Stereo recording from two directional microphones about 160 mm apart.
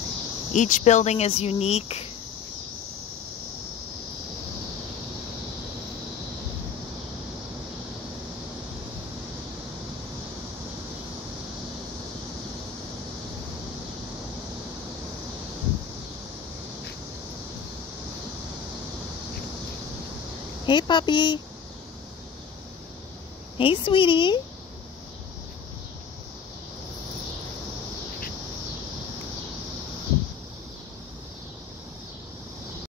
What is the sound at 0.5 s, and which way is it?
Speech, 50° left (ahead or behind).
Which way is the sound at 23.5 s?
35° left (ahead or behind).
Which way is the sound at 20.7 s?
30° left (ahead or behind).